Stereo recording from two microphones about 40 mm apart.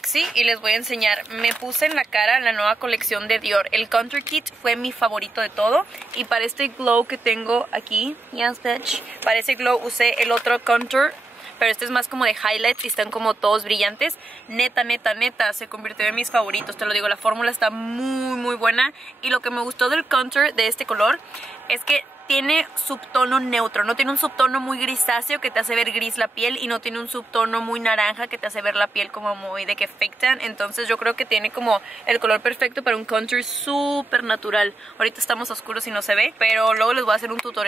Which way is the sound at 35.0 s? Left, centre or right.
Centre.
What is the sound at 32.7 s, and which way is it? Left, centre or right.
Speech, centre.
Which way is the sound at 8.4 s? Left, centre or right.
Centre.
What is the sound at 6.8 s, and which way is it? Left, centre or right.
Speech, right.